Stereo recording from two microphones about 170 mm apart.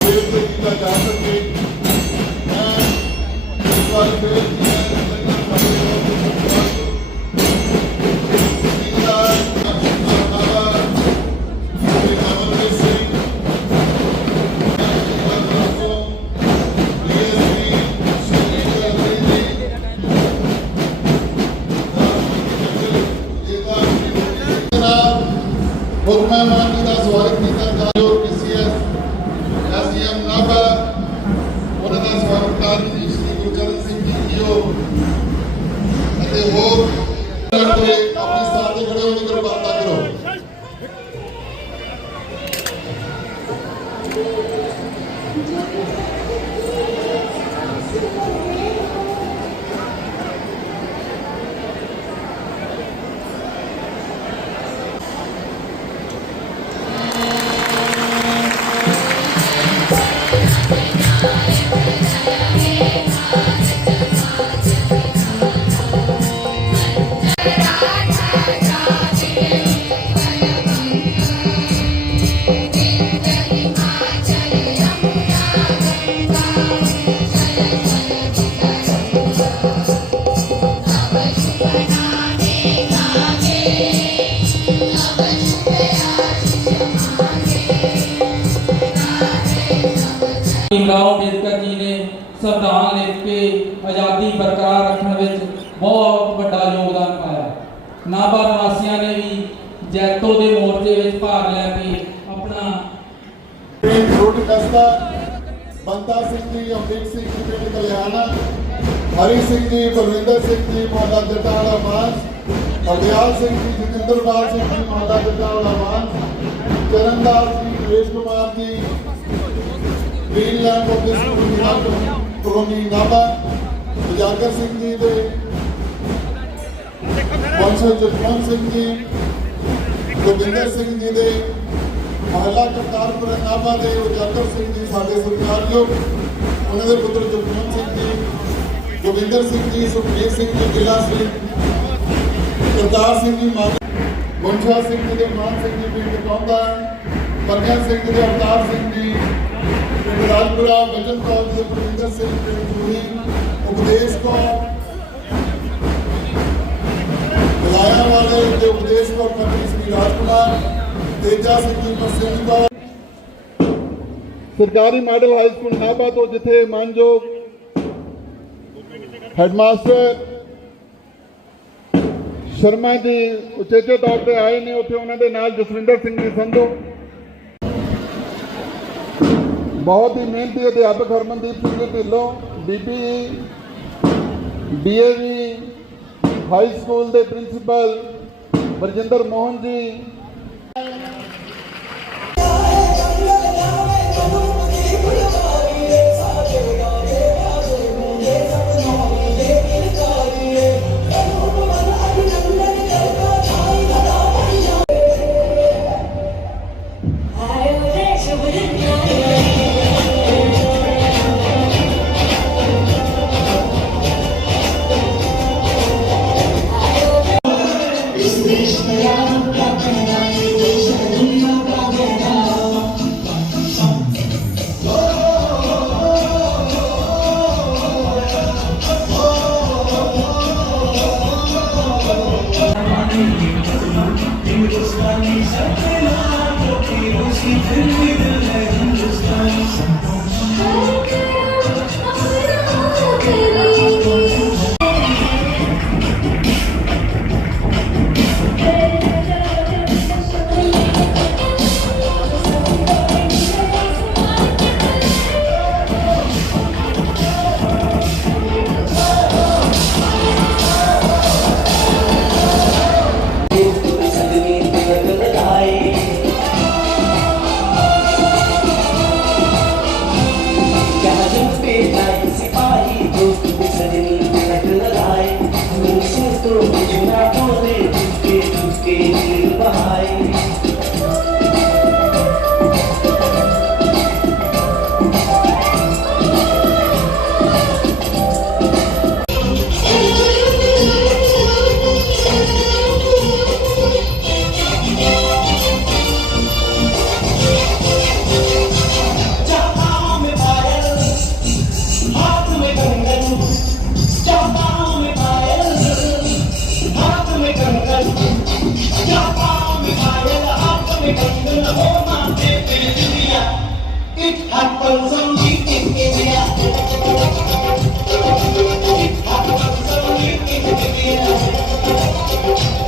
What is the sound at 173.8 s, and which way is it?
A man's voice, 10° left (ahead or behind).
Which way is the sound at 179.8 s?
25° right (ahead or behind).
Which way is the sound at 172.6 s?
30° left (ahead or behind).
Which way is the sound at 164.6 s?
40° left (ahead or behind).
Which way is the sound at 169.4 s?
30° left (ahead or behind).